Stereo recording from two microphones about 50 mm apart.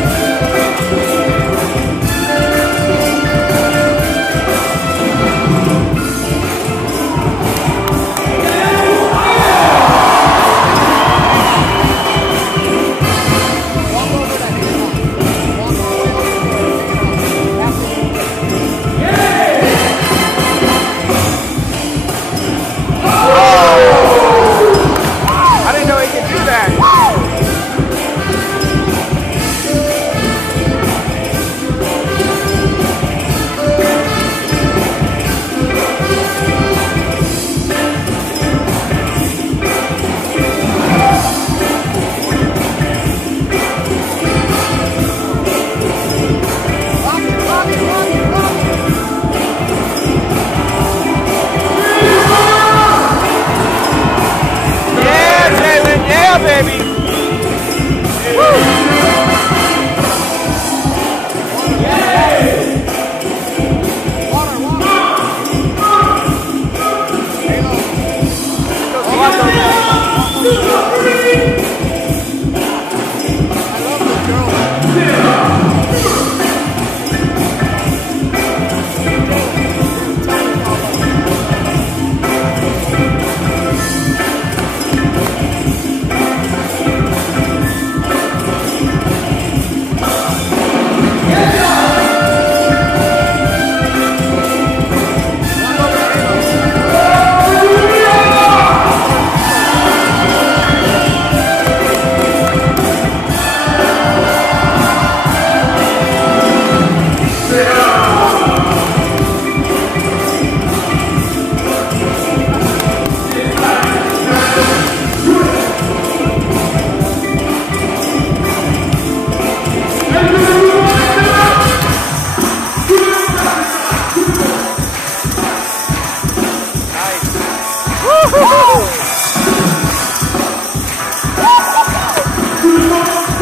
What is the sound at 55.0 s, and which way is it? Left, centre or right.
Music, centre.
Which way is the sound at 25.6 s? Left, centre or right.
Right.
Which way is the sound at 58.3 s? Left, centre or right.
Centre.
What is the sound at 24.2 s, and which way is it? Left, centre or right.
Music, centre.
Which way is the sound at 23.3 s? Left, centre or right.
Centre.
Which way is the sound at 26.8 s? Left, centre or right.
Right.